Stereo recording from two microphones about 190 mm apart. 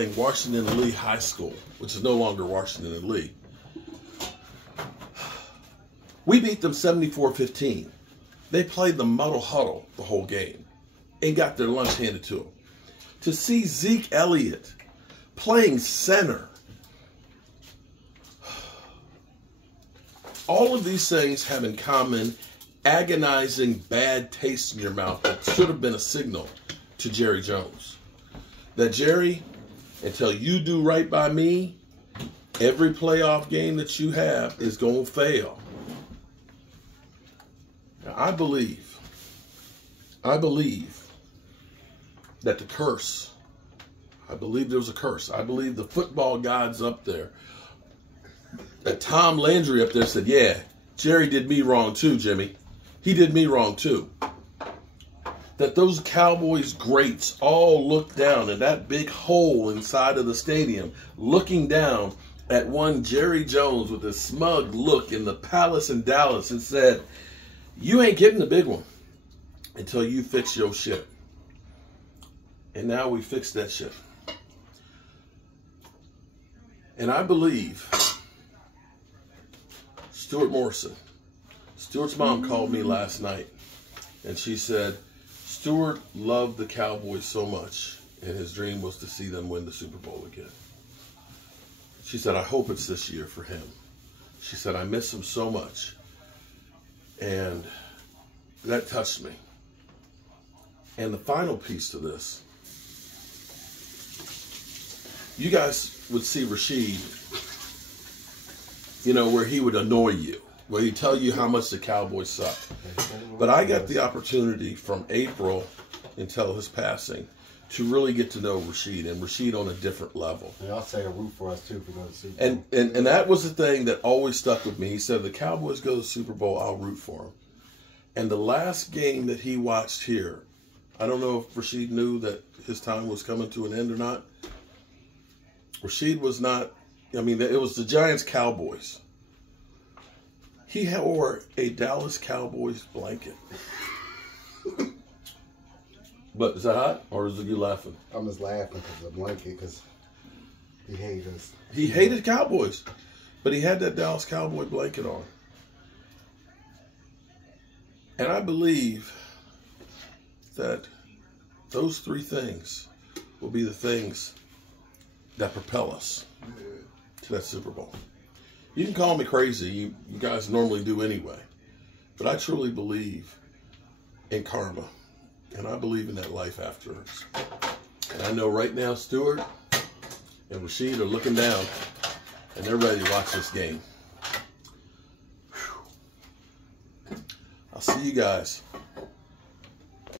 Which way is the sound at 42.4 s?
20° right (ahead or behind).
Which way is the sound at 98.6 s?
15° right (ahead or behind).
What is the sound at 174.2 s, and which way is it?
Speech, 20° right (ahead or behind).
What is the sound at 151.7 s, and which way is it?
Speech, 15° right (ahead or behind).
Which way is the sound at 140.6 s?
15° right (ahead or behind).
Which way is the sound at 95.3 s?
15° right (ahead or behind).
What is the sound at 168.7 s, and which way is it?
Speech, 20° right (ahead or behind).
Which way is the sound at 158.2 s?
15° right (ahead or behind).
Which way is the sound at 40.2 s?
20° right (ahead or behind).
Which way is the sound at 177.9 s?
20° right (ahead or behind).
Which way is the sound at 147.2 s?
10° right (ahead or behind).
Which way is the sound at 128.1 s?
15° right (ahead or behind).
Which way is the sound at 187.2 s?
20° right (ahead or behind).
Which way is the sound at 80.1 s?
15° right (ahead or behind).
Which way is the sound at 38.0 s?
20° right (ahead or behind).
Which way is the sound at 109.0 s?
15° right (ahead or behind).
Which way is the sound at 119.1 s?
15° right (ahead or behind).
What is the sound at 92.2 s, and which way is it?
Speech, 15° right (ahead or behind).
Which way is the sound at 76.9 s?
15° right (ahead or behind).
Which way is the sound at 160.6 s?
15° right (ahead or behind).